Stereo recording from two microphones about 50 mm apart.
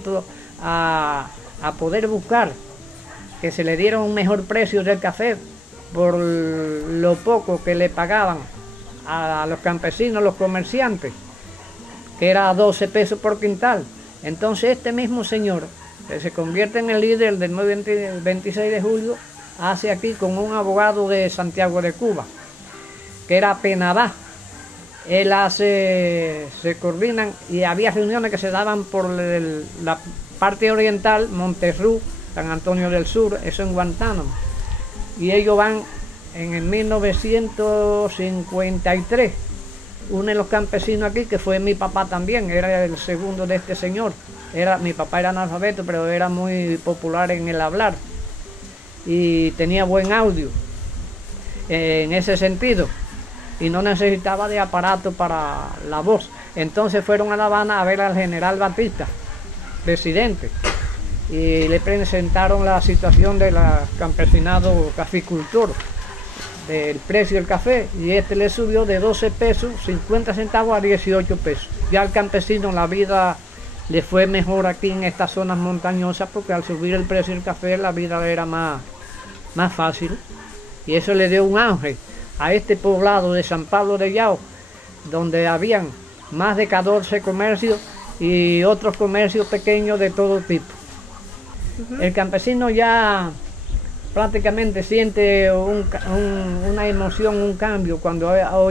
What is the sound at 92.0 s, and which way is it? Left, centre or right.
Speech, right.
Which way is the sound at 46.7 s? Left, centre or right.
Right.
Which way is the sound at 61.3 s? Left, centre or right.
Right.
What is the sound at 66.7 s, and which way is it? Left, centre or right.
Speech, right.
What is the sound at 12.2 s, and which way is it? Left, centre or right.
Speech, right.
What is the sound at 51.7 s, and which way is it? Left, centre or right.
Speech, right.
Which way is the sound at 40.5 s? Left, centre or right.
Right.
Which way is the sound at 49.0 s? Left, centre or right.
Right.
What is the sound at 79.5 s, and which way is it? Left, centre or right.
Speech, right.